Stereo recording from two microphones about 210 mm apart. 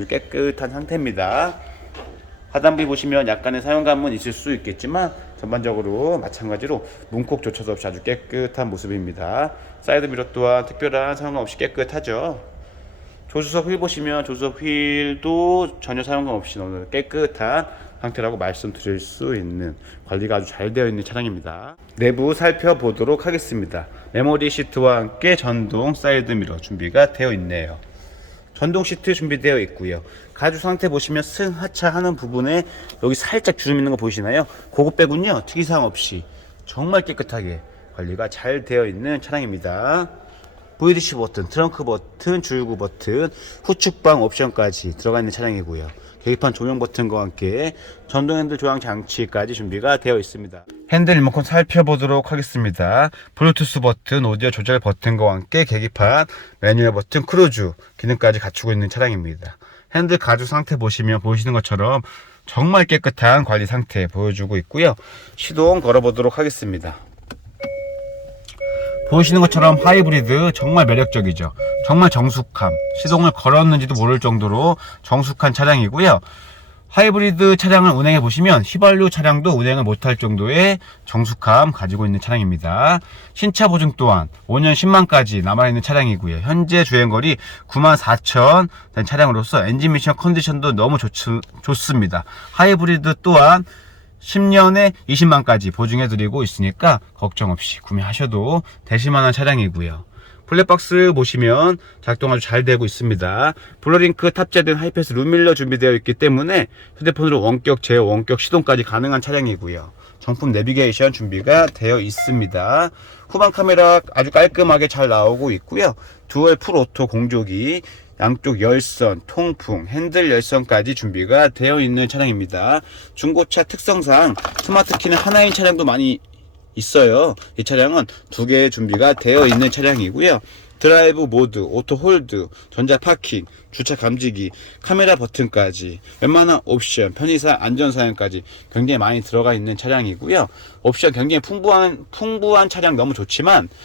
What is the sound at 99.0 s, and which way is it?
Speech, 5° left (ahead or behind).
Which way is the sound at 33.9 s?
25° left (ahead or behind).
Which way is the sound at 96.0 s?
5° left (ahead or behind).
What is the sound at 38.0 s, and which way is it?
A man's voice, 10° left (ahead or behind).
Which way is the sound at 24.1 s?
10° left (ahead or behind).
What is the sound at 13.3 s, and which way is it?
Speech, 10° left (ahead or behind).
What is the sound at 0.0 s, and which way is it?
Speech, 10° left (ahead or behind).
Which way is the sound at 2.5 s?
5° left (ahead or behind).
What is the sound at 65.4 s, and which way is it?
Speech, 5° right (ahead or behind).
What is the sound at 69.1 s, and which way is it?
Speech, 10° left (ahead or behind).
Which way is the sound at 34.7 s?
15° left (ahead or behind).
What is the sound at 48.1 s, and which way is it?
Speech, 15° left (ahead or behind).